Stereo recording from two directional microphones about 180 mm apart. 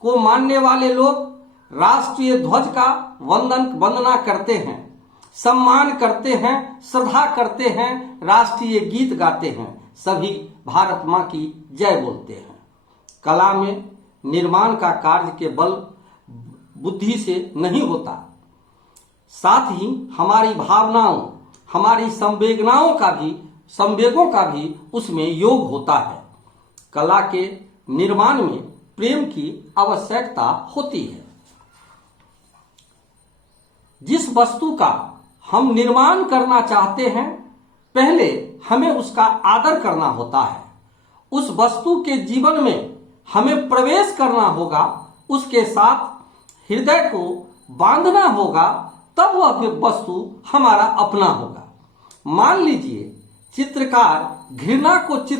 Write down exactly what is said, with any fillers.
को मानने वाले लोग राष्ट्रीय ध्वज का वंदन वंदना करते हैं, सम्मान करते हैं, श्रद्धा करते हैं, राष्ट्रीय गीत गाते हैं, सभी भारत मां की जय बोलते हैं। कला में निर्माण का कार्य के बल बुद्धि से नहीं होता, साथ ही हमारी भावनाओं, हमारी संवेदनाओं का भी संवेगों का भी उसमें योग होता है। कला के निर्माण में प्रेम की आवश्यकता होती है। जिस वस्तु का हम निर्माण करना चाहते हैं, पहले हमें उसका आदर करना होता है। उस वस्तु के जीवन में हमें प्रवेश करना होगा, उसके साथ हृदय को बांधना होगा, तब वह वस्तु हमारा अपना होगा। मान लीजिए चित्रकार घृणा को चित्र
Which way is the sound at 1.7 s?
30° right (ahead or behind).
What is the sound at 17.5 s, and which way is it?
Speech, 35° right (ahead or behind).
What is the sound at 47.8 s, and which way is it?
Speech, 30° right (ahead or behind).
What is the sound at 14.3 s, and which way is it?
Speech, 35° right (ahead or behind).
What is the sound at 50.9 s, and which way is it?
Speech, 35° right (ahead or behind).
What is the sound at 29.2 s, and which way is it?
Speech, 5° right (ahead or behind).